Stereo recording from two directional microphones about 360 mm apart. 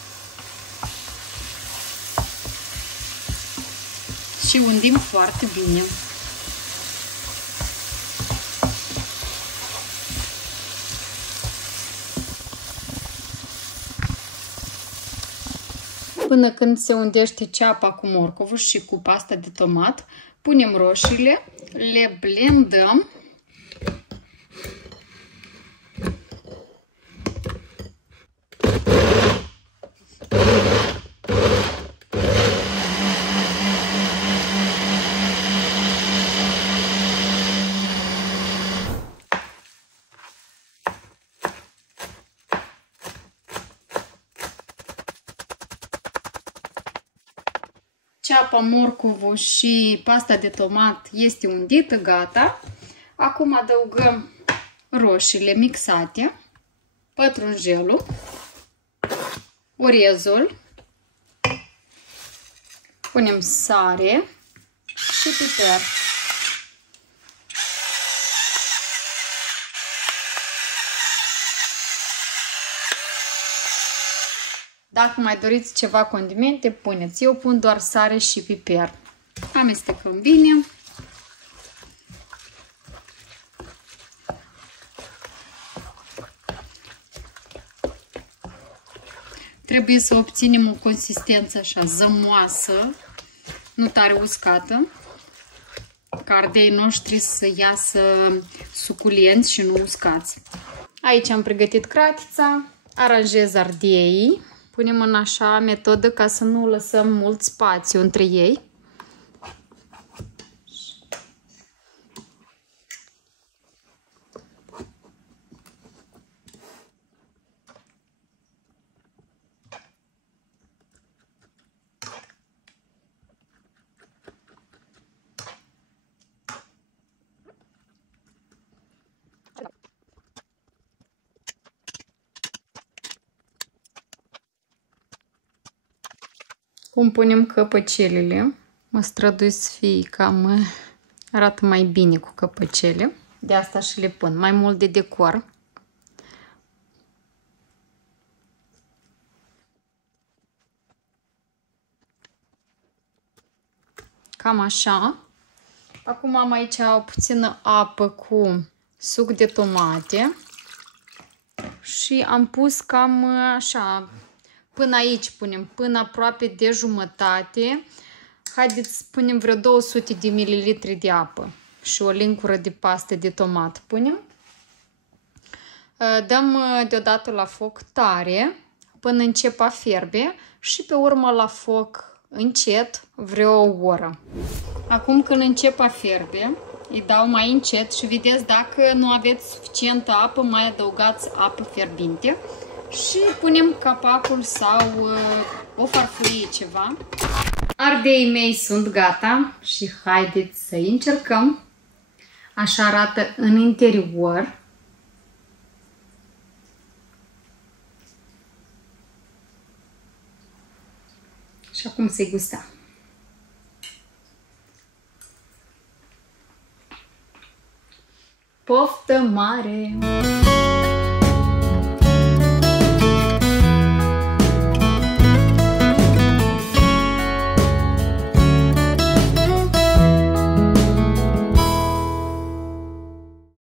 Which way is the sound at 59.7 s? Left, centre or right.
Left.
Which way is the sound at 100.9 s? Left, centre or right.
Centre.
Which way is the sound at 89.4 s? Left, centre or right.
Left.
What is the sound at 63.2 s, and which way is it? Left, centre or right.
A woman's voice, right.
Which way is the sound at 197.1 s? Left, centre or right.
Centre.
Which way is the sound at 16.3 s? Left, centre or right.
Centre.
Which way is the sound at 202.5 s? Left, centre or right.
Centre.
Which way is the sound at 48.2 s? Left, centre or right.
Left.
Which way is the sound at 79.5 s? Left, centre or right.
Left.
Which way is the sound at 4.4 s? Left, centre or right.
Left.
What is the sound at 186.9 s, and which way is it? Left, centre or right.
A woman's voice, centre.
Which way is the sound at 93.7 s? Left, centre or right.
Left.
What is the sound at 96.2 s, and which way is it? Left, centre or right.
A woman's voice, left.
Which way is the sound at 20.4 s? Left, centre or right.
Left.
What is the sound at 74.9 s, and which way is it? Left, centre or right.
Speech, right.